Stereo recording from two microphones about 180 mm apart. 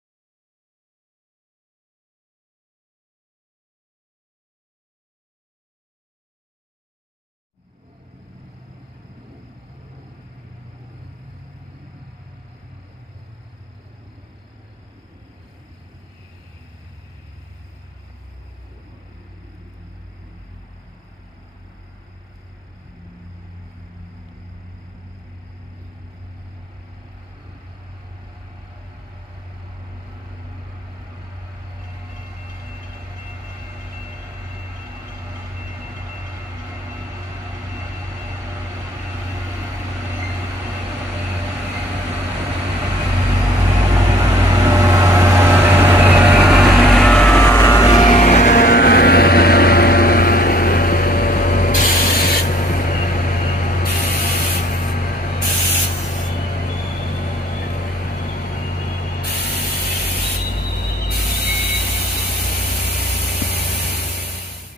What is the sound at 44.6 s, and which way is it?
Vehicle, 15° right (ahead or behind).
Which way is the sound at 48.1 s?
40° left (ahead or behind).